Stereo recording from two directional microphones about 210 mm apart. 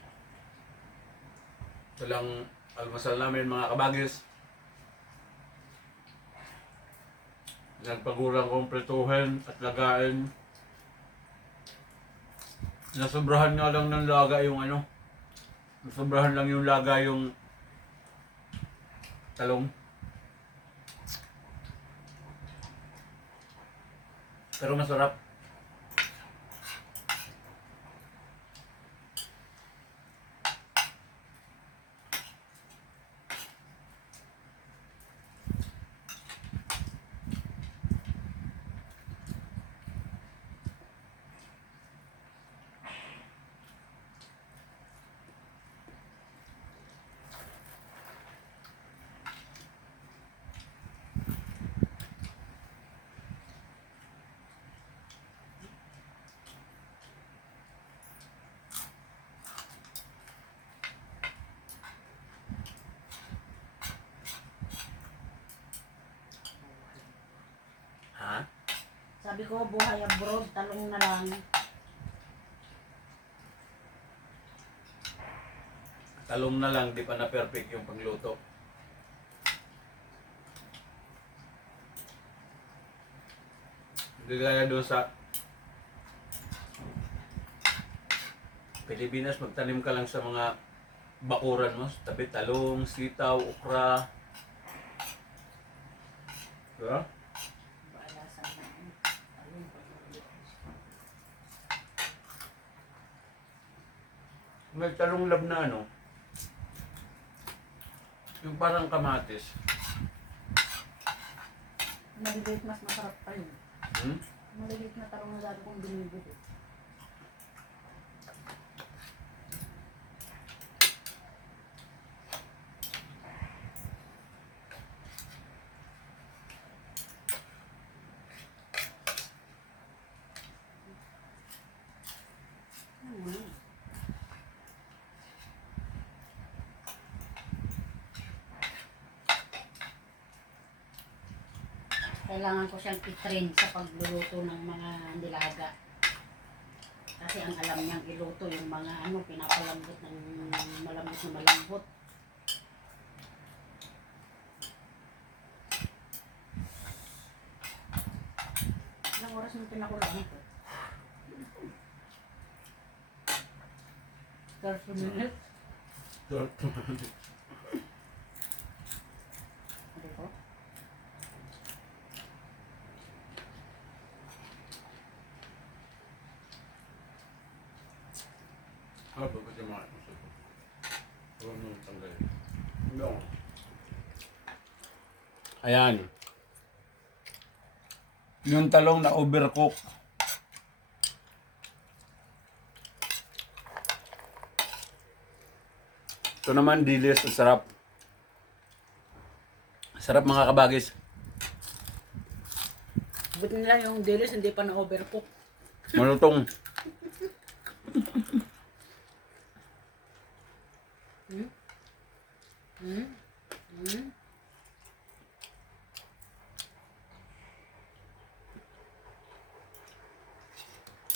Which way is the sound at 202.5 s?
5° right (ahead or behind).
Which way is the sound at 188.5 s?
25° left (ahead or behind).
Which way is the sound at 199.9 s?
Centre (ahead or behind).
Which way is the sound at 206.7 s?
Centre (ahead or behind).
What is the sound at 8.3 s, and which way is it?
Speech, 5° left (ahead or behind).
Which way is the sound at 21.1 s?
15° right (ahead or behind).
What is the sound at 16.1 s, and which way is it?
Speech, 5° left (ahead or behind).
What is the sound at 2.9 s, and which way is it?
Speech, 5° left (ahead or behind).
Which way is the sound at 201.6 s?
10° right (ahead or behind).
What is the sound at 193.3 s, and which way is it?
Cutlery, 30° left (ahead or behind).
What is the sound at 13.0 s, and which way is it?
Speech, 5° left (ahead or behind).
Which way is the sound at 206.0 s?
Centre (ahead or behind).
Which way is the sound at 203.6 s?
50° right (ahead or behind).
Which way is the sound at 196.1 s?
10° left (ahead or behind).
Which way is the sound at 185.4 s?
25° left (ahead or behind).